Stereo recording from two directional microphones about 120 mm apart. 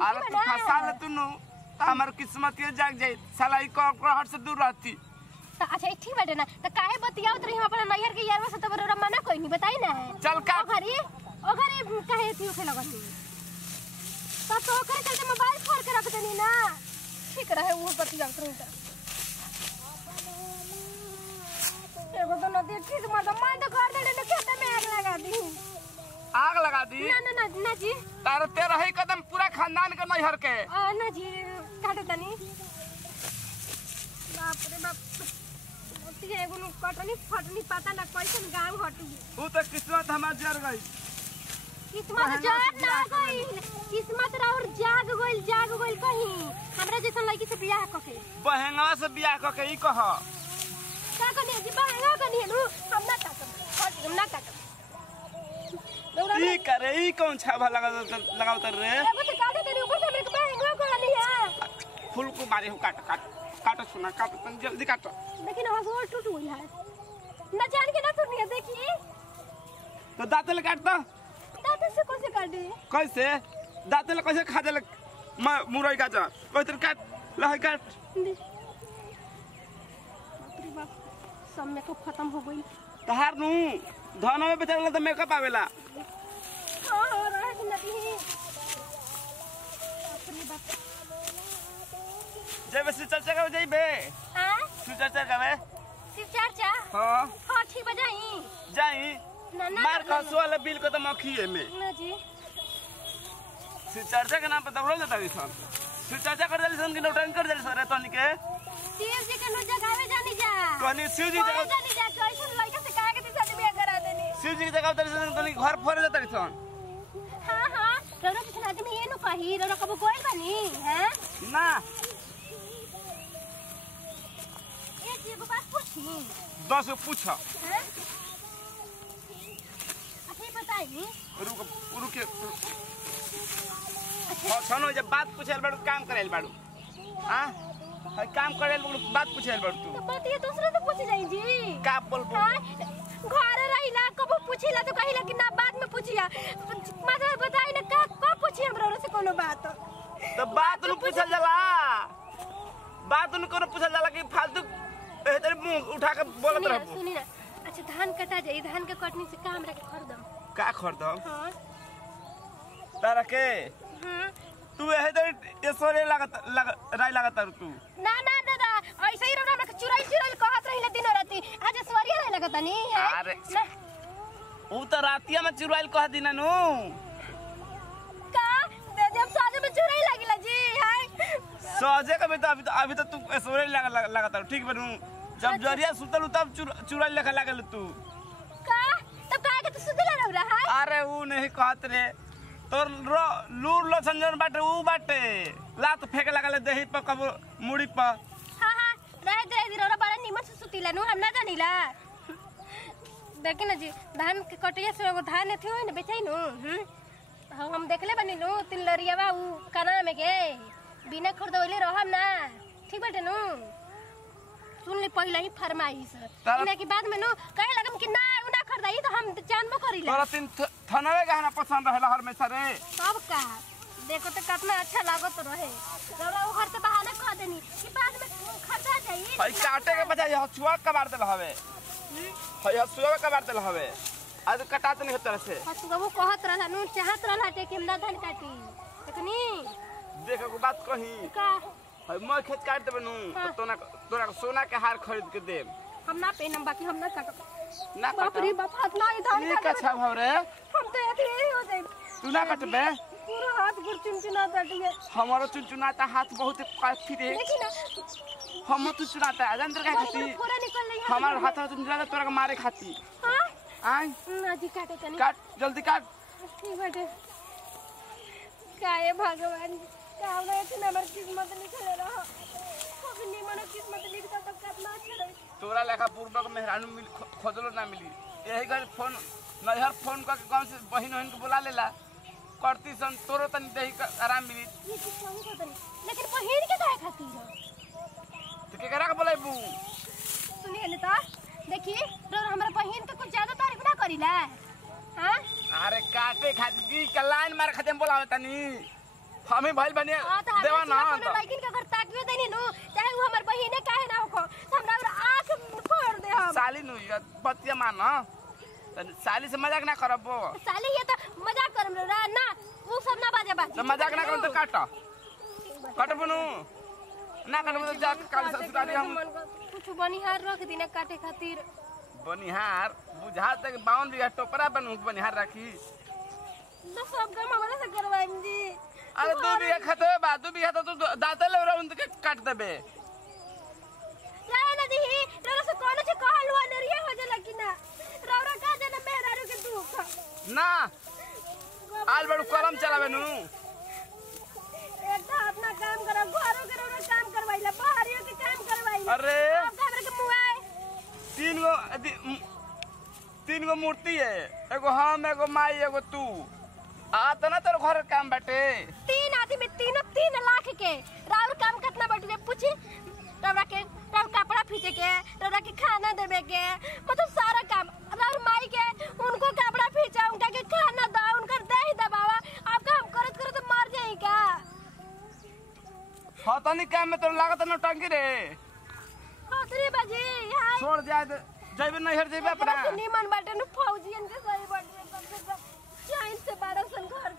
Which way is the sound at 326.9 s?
10° left (ahead or behind).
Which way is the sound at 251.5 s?
20° left (ahead or behind).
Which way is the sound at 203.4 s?
10° left (ahead or behind).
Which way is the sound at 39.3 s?
5° right (ahead or behind).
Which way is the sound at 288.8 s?
5° right (ahead or behind).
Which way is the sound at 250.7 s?
10° left (ahead or behind).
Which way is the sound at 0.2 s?
10° left (ahead or behind).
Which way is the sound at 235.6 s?
15° left (ahead or behind).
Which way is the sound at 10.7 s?
10° left (ahead or behind).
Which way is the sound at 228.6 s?
15° left (ahead or behind).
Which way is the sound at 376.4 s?
5° right (ahead or behind).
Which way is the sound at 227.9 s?
10° left (ahead or behind).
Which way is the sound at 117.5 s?
10° left (ahead or behind).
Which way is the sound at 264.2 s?
10° left (ahead or behind).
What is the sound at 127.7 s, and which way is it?
Speech, 20° left (ahead or behind).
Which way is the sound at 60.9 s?
5° left (ahead or behind).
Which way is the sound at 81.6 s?
15° left (ahead or behind).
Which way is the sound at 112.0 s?
15° left (ahead or behind).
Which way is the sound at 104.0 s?
5° right (ahead or behind).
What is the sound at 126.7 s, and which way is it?
Speech, 5° right (ahead or behind).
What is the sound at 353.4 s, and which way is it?
A man's voice, 5° right (ahead or behind).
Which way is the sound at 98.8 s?
10° right (ahead or behind).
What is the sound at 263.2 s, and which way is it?
Fowl, 10° left (ahead or behind).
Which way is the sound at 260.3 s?
10° left (ahead or behind).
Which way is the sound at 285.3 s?
15° left (ahead or behind).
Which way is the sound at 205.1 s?
10° left (ahead or behind).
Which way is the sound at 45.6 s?
15° left (ahead or behind).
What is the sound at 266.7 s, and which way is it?
Speech, 10° left (ahead or behind).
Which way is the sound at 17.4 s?
20° left (ahead or behind).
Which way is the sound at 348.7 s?
5° left (ahead or behind).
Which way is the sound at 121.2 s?
15° right (ahead or behind).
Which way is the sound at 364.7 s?
5° left (ahead or behind).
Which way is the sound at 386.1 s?
5° left (ahead or behind).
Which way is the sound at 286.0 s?
Centre (ahead or behind).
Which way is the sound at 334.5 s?
5° left (ahead or behind).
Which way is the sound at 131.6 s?
10° right (ahead or behind).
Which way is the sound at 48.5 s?
10° right (ahead or behind).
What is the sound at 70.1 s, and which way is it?
A man's voice, centre (ahead or behind).